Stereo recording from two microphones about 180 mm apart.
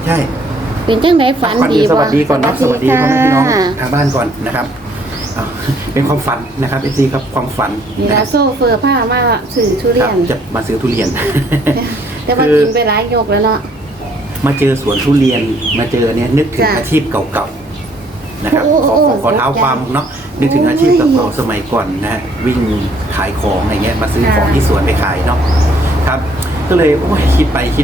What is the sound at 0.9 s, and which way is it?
A woman's voice, 30° right (ahead or behind).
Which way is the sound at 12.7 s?
65° right (ahead or behind).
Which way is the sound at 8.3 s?
60° right (ahead or behind).